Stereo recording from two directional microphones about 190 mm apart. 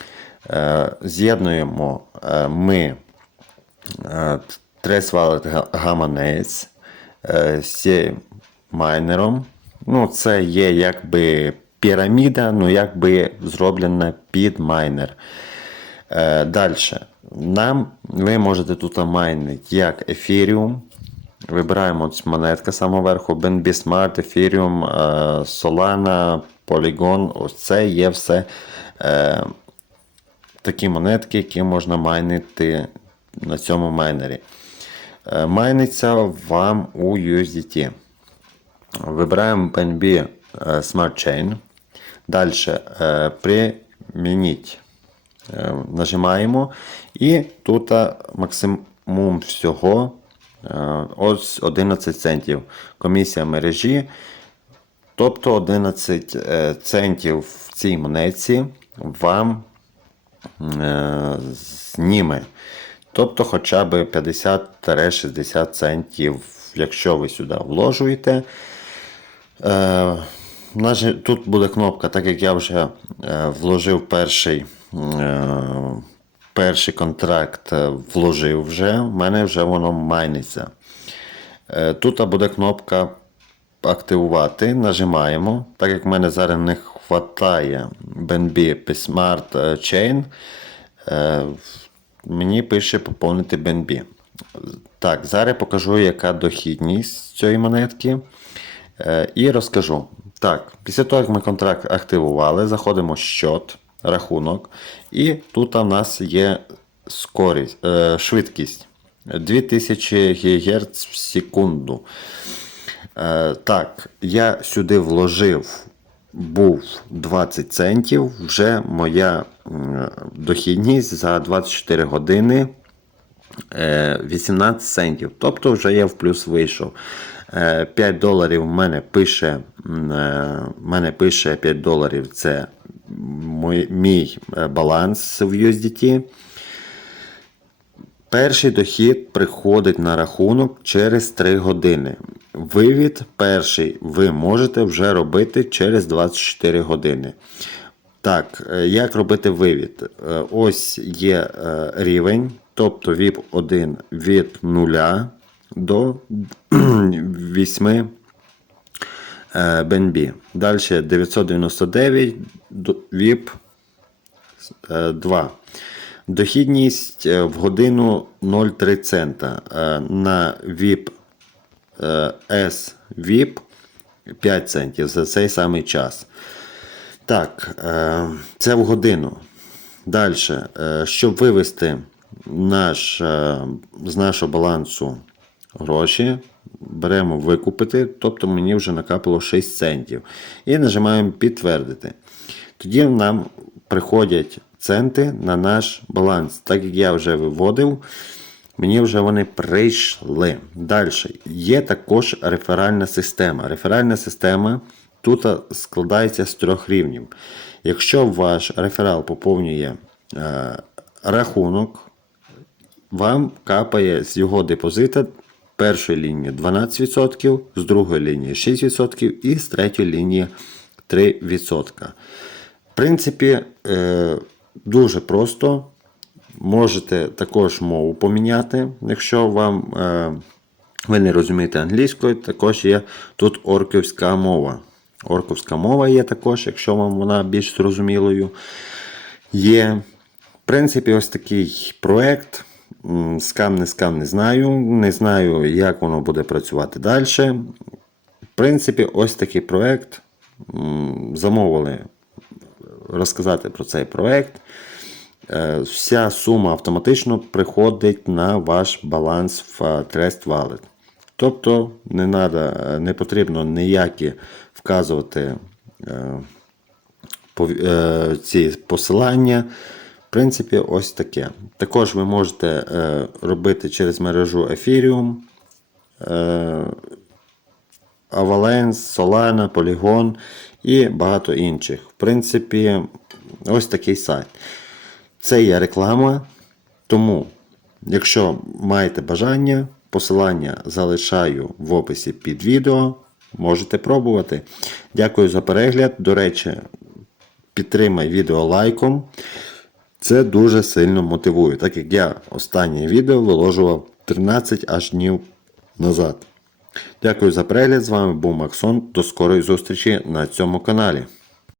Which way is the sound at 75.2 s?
30° left (ahead or behind).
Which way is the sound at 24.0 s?
15° left (ahead or behind).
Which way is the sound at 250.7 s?
Centre (ahead or behind).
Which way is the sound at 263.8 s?
15° left (ahead or behind).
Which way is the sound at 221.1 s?
20° left (ahead or behind).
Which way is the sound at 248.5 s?
10° left (ahead or behind).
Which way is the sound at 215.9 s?
20° left (ahead or behind).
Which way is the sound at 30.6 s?
25° left (ahead or behind).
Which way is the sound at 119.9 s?
20° left (ahead or behind).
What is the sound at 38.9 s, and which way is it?
Speech, 15° left (ahead or behind).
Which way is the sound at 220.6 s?
10° left (ahead or behind).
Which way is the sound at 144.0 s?
15° left (ahead or behind).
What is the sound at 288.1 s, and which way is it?
Speech, 20° left (ahead or behind).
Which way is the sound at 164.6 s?
15° left (ahead or behind).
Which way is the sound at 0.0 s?
15° left (ahead or behind).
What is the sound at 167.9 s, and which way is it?
Speech, 15° left (ahead or behind).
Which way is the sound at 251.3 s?
10° left (ahead or behind).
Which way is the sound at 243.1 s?
5° left (ahead or behind).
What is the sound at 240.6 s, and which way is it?
Speech, 10° left (ahead or behind).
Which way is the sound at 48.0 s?
20° left (ahead or behind).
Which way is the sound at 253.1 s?
15° left (ahead or behind).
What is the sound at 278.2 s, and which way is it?
Speech, 15° left (ahead or behind).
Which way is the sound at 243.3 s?
15° left (ahead or behind).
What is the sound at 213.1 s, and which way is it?
Speech, 20° left (ahead or behind).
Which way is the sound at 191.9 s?
20° left (ahead or behind).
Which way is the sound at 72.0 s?
20° left (ahead or behind).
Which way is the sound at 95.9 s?
25° left (ahead or behind).